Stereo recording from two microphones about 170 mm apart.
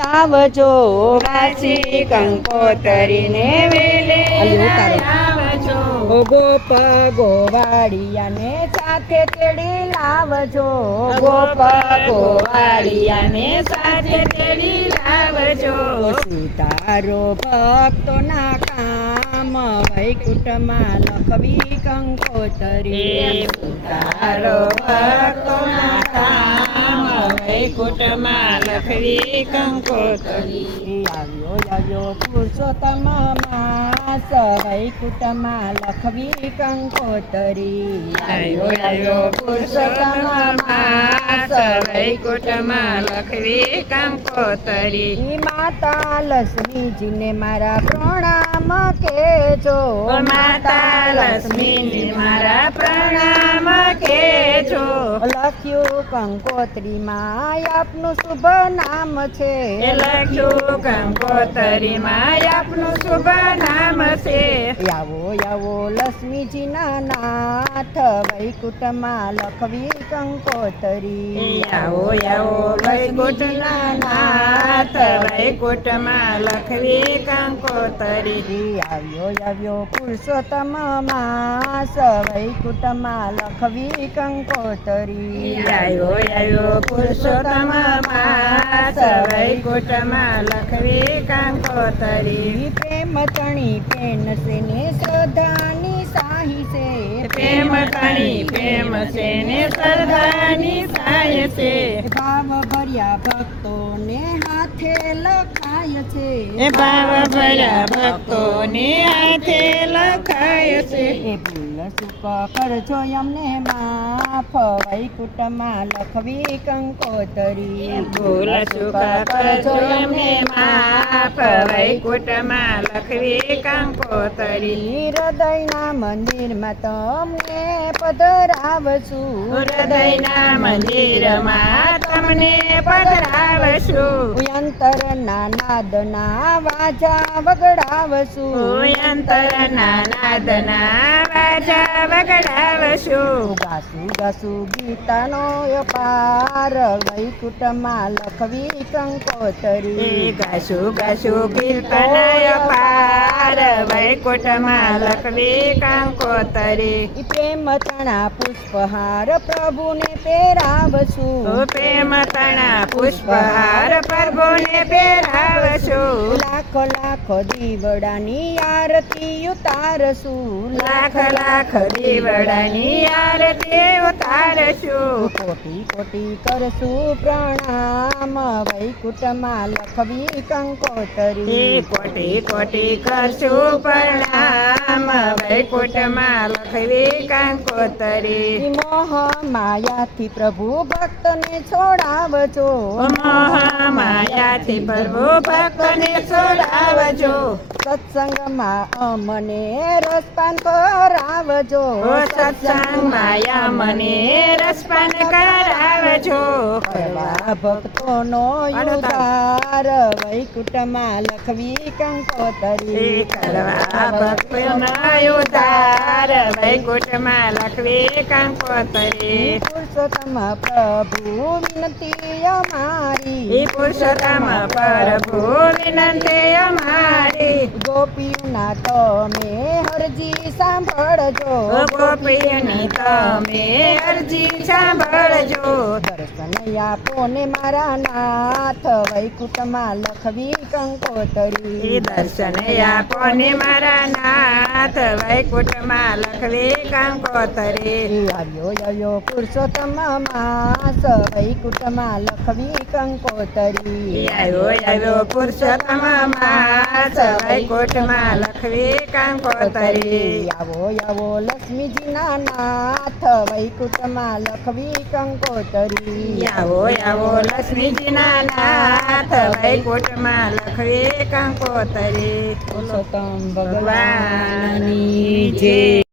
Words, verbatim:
આવજો વાસી કંકોતરીને વેલે આવજો ગોપ ગોવાળિયાને સાથે તેડી લાવજો ગોપ ગોવાળિયાને સાથે તેડી લાવજો સુતારો ભક્તોના કામ વૈકુંઠમાં લખવી કંકોતરી સુતારો ભક્તોના કામ વૈકુંઠમાં લખવી કંકોતરી આવ્યો આવ્યો પુરુષોત્તમ માસ વૈકુંઠમાં લખવી કંકોતરી આવ્યો આવ્યો પુરુષોત્તમ માસ વૈકુંઠમાં લખવી કંકોતરી માતા લક્ષ્મીજીને મારા પ્રણામ કહેજો માતા લક્ષ્મીજી મારા પ્રણામ કહેજો લખ્યું કંકોતરીમાં આપનું શુભ નામ છે લખ્યું કંકોતરીમાં આપનું શુભ નામ છે આવો આવો લક્ષ્મીજીના નાથ વૈકુંઠમાં લખવી કંકોતરી આવો આવો વૈકુંઠના નાથ વૈકુંઠમાં લખવી કંકોતરી આવ્યો આવ્યો પુરુષોત્તમ માસ વૈકુંઠમાં લખવી કંકોતરી આવ્યો આવ્યો પુરુષોત્તમ માસ વૈકુંઠમાં લખવી કંકોતરી પ્રેમ તણી પેન છે ને શ્રદ્ધાની સાહી છે પ્રેમ તણી પ્રેમ છે ને શ્રદ્ધાની સાય છે ભાવ ભર્યા ભક્તોને હાથે લખાય છે ભાવ ભર્યા ભક્તોને હાથે લખાય છે ભૂલ સુખ કરજો અમને માફ વૈકુંઠમાં લખવી કંકોતરી ભૂલ સુખ કરજો અમને માફ વૈકુંઠમાં લખવી કંકોતરી હૃદયના મંદિરમાં તમને પધરાવશું હૃદયના મંદિરમાં તમને પધરાવશું અંતરના નાદના વાજા વગડાવશું અંતરના નાદના વાજા વગડાવશું ગાસુ ગાસુ ગીતાનો પાર વૈકુંઠમાં લખવી કંકોતરી ગાસુ ગાસુ ગીતાનો પાર વૈકુંઠમાં લખવી કંકોતરી પ્રેમ તણા પુષ્પહાર પ્રભુને પહેરાવશું પ્રેમ તણા પુષ્પહાર પ્રભુને પહેરાવશું લાખ લાખ દીવડાની આરતી ઉતારશું લાખ લાખ દીવડાની આરતી ઉતારશું કોટી કોટી કરશું પ્રણામ વૈકુંઠમાં લખવી કંકોતરી કોટી કોટી કરશું પ્રણામ વૈકુંઠમાં લખવી કંકોતરી મોહ માયાથી પ્રભુ ભક્તને છોડાવજો મોહ માયાથી પ્રભુ ભક્તને છોડાવજો સત્સંગમાં અમને રસપાન કરાવજો સત્સંગમાં અમને રસપાન કરાવજો કરવા ભક્તોનો ઉદ્ધાર વૈકુંઠમાં લખવી કંકોતરી કરવા ભક્તોનો ઉદ્ધાર વૈકુંઠમાં લખવી કંકોતરી પુરુષોત્તમ પ્રભુ વિનંતી અમારી પુરુષોત્તમ પ્રભુ વિનંતી અમારી ગોપીઓના તમે અરજી સાંભળજો ગોપીઓની તમે અરજી સાંભળજો દર્શન આપો ને મારા નાથ વૈકુંઠમાં લખવી કંકોતરી દર્શન આપો ને મારા નાથ વૈકુંઠમાં લખવી કંકોતરી આવ્યો આવ્યો પુરુષોત્તમ માસ વૈકુંઠમાં લખવી કંકોતરી આવ્યો આવ્યો પુરુષોત્તમ માસ વૈકુંઠમાં લખવી કંકોતરી આવો આવો લક્ષ્મીજીના નાથ વૈકુંઠમાં લખવી કંકોતરી આવો આવો લક્ષ્મીજીના નાથ વૈકુંઠમાં લખવી કંકોતરી પુરુષોત્તમ ભગવાનની જય.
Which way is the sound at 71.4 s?
20° left (ahead or behind).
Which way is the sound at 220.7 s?
20° left (ahead or behind).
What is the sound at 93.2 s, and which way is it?
Speech, 40° left (ahead or behind).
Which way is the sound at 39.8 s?
25° left (ahead or behind).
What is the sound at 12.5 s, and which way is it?
Female singing, 30° left (ahead or behind).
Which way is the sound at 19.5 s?
90° left.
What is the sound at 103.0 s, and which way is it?
Speech, 80° left.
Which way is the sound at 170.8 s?
20° left (ahead or behind).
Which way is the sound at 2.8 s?
60° right (ahead or behind).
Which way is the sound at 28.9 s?
40° right (ahead or behind).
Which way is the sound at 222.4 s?
25° left (ahead or behind).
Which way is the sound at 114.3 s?
25° right (ahead or behind).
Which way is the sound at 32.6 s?
35° right (ahead or behind).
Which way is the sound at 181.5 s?
20° left (ahead or behind).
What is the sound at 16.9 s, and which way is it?
Speech, 80° left.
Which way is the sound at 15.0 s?
20° left (ahead or behind).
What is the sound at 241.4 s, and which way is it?
Female singing, 25° left (ahead or behind).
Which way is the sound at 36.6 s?
55° right (ahead or behind).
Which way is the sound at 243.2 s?
20° left (ahead or behind).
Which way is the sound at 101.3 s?
10° right (ahead or behind).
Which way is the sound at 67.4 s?
25° left (ahead or behind).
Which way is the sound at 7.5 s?
45° left (ahead or behind).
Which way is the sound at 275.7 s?
Centre (ahead or behind).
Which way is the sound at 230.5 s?
25° left (ahead or behind).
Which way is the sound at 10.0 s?
20° left (ahead or behind).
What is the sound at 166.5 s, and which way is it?
Speech, 40° left (ahead or behind).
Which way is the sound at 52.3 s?
20° left (ahead or behind).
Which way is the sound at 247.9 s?
20° left (ahead or behind).